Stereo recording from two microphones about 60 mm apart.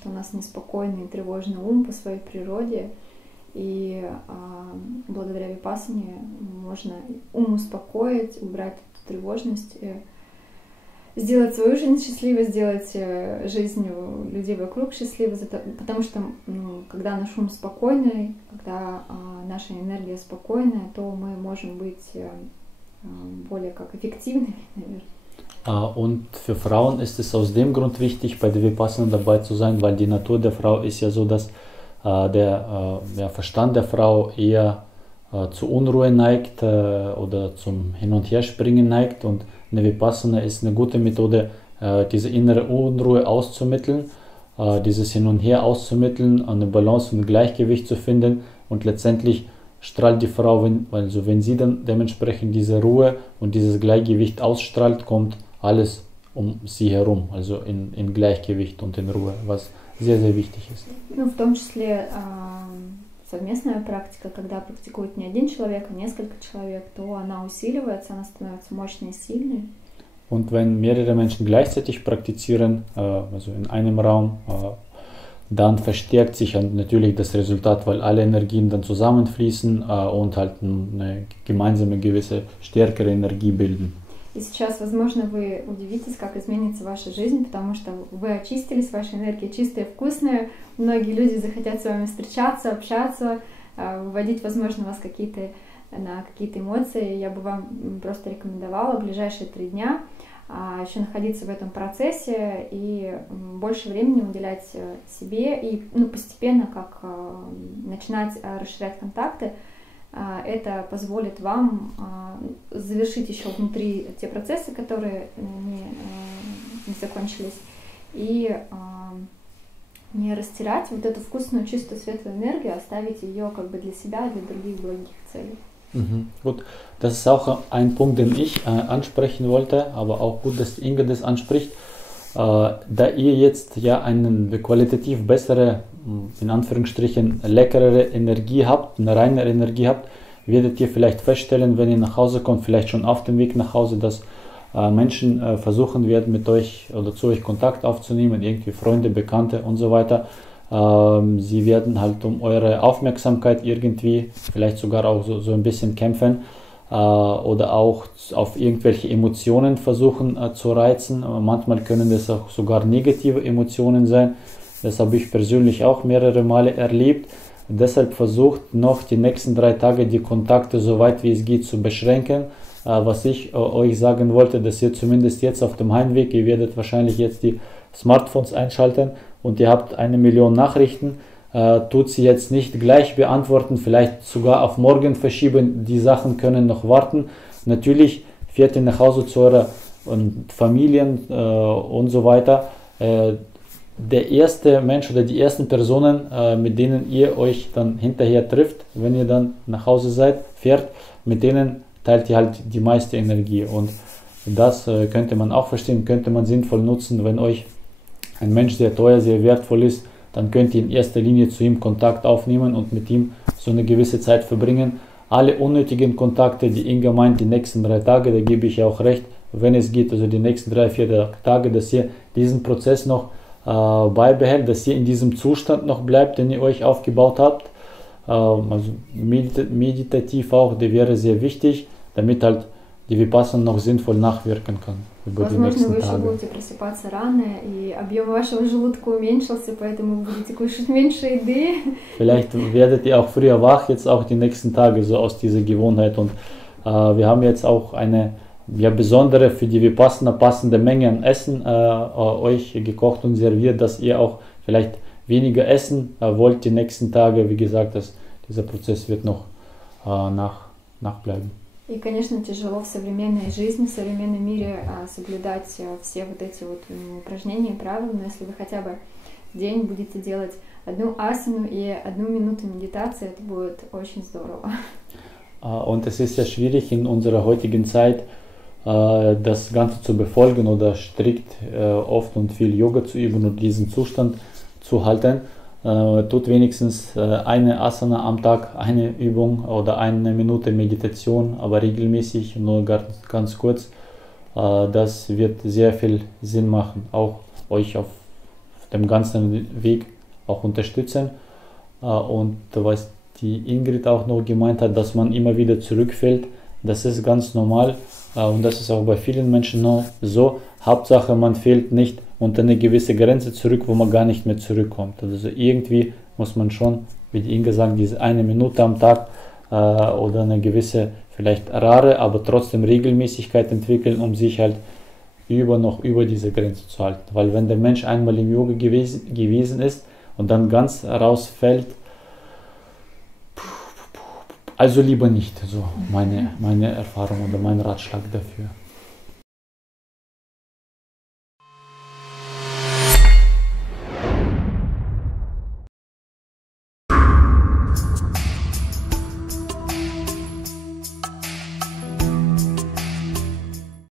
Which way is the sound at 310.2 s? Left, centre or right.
Centre.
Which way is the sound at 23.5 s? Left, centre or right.
Right.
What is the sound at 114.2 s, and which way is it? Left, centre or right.
Speech, right.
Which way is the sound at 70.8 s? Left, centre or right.
Centre.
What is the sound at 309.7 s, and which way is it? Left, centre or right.
Speech, left.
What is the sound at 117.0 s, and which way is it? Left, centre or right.
Speech, right.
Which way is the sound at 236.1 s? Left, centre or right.
Centre.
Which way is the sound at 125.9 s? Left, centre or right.
Centre.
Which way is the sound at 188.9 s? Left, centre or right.
Centre.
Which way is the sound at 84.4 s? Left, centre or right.
Right.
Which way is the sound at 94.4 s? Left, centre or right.
Right.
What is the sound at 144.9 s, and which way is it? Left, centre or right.
Speech, centre.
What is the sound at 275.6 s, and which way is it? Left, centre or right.
Speech, centre.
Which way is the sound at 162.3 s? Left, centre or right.
Centre.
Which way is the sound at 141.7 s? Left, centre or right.
Centre.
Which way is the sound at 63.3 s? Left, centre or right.
Right.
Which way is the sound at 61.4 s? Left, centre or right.
Right.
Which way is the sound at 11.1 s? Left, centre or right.
Right.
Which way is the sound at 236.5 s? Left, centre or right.
Right.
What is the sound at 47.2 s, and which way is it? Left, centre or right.
Speech, centre.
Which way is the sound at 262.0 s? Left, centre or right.
Right.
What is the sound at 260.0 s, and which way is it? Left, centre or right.
Speech, centre.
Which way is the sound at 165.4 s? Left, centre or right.
Centre.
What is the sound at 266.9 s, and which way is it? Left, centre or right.
Speech, right.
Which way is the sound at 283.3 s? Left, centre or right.
Centre.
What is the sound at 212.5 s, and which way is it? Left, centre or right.
Speech, centre.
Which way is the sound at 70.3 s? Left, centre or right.
Centre.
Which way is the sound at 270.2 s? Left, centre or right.
Right.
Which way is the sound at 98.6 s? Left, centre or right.
Right.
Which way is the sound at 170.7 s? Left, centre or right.
Centre.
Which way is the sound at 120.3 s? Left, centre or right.
Right.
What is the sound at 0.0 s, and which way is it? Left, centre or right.
Speech, right.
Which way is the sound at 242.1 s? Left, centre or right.
Centre.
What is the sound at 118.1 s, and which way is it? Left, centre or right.
Speech, right.